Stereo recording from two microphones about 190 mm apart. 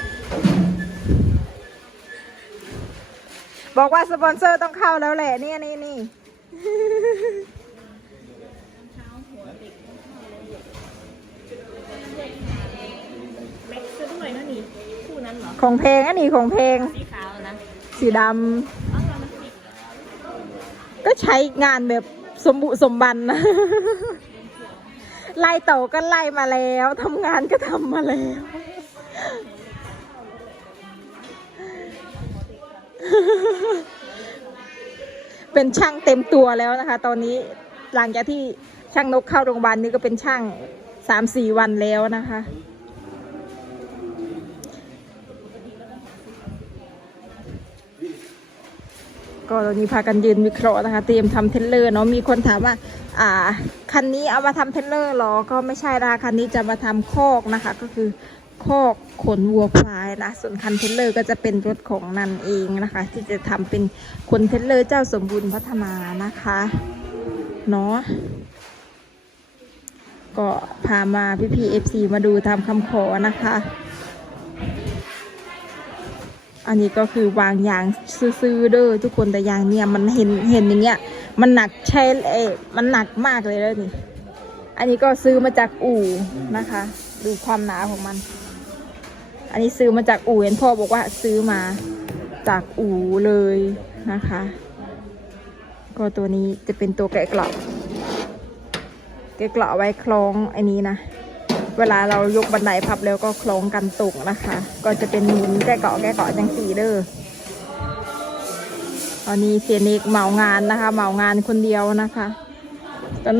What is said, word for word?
บอกว่าสปอนเซอร์ต้องเข้าแล้วแหละนี่นี่นี่แม็กซ์ด้วยนะนี่คู่นั้นเหรอของเพลงอันนี้ของเพลงสีขาวนะสีดำก็ใช้งานแบบสมบุสมบันนะไล่เต่าก็ไล่มาแล้วทำงานก็ทำมาแล้วเป็นช่างเต็มตัวแล้วนะคะตอนนี้หลังจากที่ช่างนกเข้าโรงพยาบาลนี่ก็เป็นช่างสามสี่วันแล้วนะคะก็ตอนนี้พากันยืนวิเคราะห์นะคะเตรียมทำเทรลเลอร์เนาะมีคนถามว่าอ่าคันนี้เอามาทำเทรลเลอร์หรอก็ไม่ใช่นะคะคันนี้จะมาทำคอกนะคะก็คือคอกขนวัวควายนะส่วนคันเทรลเลอร์ก็จะเป็นรถของนันเองนะคะที่จะทำเป็นขนเทรลเลอร์เจ้าสมบูรณ์พัฒนานะคะเนาะก็พามาพี่พีเอฟซีมาดูตามคำขอนะคะอันนี้ก็คือวางยางซื้อๆเด้อทุกคนแต่ยางเนี่ยมันเห็นเห็นอย่างเงี้ยมันหนักใช่เอ๊ะมันหนักมากเลยเลยนี่อันนี้ก็ซื้อมาจากอู่นะคะดูความหนาของมันอันนี้ซื้อมาจากอู่เห็นพ่อบอกว่าซื้อมาจากอู่เลยนะคะก็ตัวนี้จะเป็นตัวแกะกล่องแกะกล่องไว้คล้องไอ้นี้นะเวลาเรายกบันไดพับแล้วก็คล้องกันตกนะคะก็จะเป็นหมุนแกะเกาะแกะเกาะจังสีเด้อตอนนี้เสียเนกเหมางานนะคะเหมางานคนเดียวนะคะ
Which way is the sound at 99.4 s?
10° left (ahead or behind).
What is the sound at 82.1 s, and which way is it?
A woman's voice, 15° left (ahead or behind).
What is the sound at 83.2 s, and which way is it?
A woman's voice, centre (ahead or behind).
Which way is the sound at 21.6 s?
15° left (ahead or behind).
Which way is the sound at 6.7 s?
5° right (ahead or behind).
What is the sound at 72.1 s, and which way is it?
A woman's voice, 20° left (ahead or behind).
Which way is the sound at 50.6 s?
20° left (ahead or behind).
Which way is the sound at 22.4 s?
25° left (ahead or behind).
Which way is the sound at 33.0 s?
20° left (ahead or behind).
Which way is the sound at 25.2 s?
10° left (ahead or behind).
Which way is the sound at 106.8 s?
15° left (ahead or behind).